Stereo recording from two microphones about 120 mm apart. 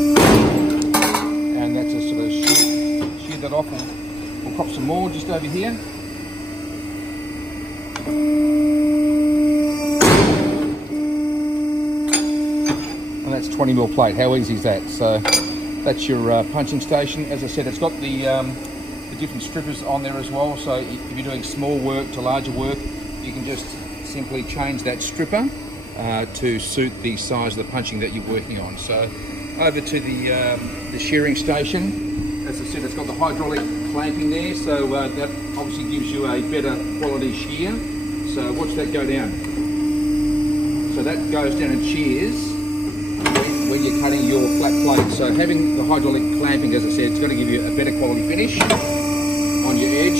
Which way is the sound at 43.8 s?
50° left (ahead or behind).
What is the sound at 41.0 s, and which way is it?
Speech, 10° left (ahead or behind).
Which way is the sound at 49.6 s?
50° left (ahead or behind).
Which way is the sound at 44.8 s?
65° left (ahead or behind).